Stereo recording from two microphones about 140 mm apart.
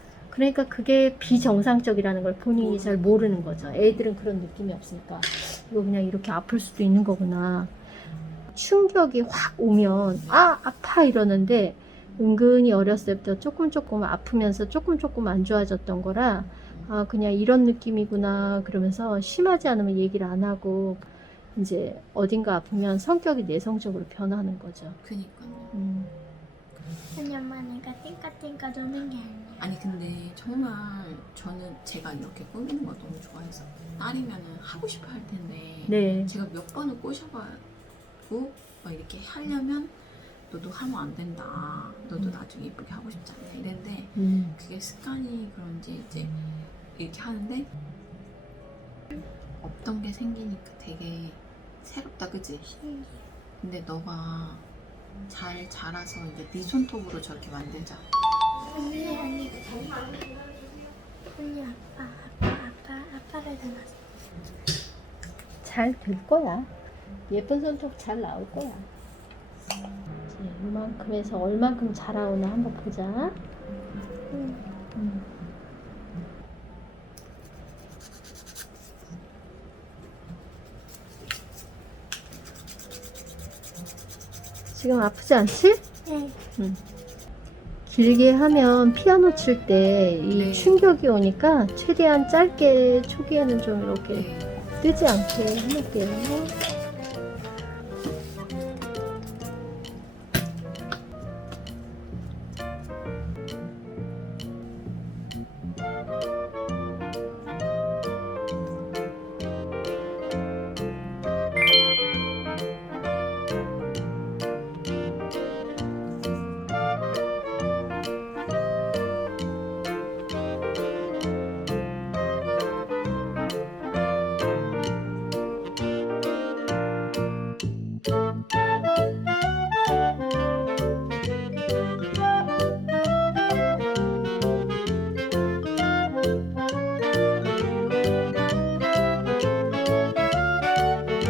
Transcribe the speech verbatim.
그러니까 그게 비정상적이라는 걸 본인이 잘 모르는 거죠. 애들은 그런 느낌이 없으니까 이거 그냥 이렇게 아플 수도 있는 거구나. 충격이 확 오면 아 아파 이러는데 은근히 어렸을 때부터 조금 조금 아프면서 조금 조금 안 좋아졌던 거라 아 그냥 이런 느낌이구나 그러면서 심하지 않으면 얘기를 안 하고 이제 어딘가 아프면 성격이 내성적으로 변하는 거죠. 그니까요. 음. 아니 엄마 내가 띵까띵까 노는 게 아니야. 아니 근데 정말 저는 제가 이렇게 꾸미는 거 너무 좋아해서 딸이면은 하고 싶어 할 텐데 네. 제가 몇 번을 꼬셔봐고 막 이렇게 하려면 너도 하면 안 된다. 너도 음. 나중에 예쁘게 하고 싶지 않냐 이랬는데 음. 그게 습관이 그런지 이제 이렇게 하는데 없던 게 생기니까 되게 새롭다 그치? 근데 너가 잘 자라서 이제 네 손톱으로 저렇게 만들자. 언니 언니 언니 아빠 아빠 아빠 아빠를 닮았어. 잘 될 거야. 예쁜 손톱 잘 나올 거야. 이만큼에서 얼만큼 자라오나 한번 보자. 음. 음. 지금 아프지 않지? 네. 음. 길게 하면 피아노 칠 때 이 네. 충격이 오니까 최대한 짧게 초기에는 좀 이렇게 네. 뜨지 않게 해놓을게요.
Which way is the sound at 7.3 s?
25° right (ahead or behind).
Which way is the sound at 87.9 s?
20° right (ahead or behind).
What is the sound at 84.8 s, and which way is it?
Speech, 25° right (ahead or behind).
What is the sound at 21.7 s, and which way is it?
A woman's voice, 25° right (ahead or behind).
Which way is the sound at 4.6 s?
35° left (ahead or behind).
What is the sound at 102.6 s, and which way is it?
Music, centre (ahead or behind).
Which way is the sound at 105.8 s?
Centre (ahead or behind).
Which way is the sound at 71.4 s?
25° left (ahead or behind).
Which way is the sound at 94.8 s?
20° right (ahead or behind).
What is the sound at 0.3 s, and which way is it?
Speech, 10° left (ahead or behind).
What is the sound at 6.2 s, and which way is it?
A woman's voice, 10° right (ahead or behind).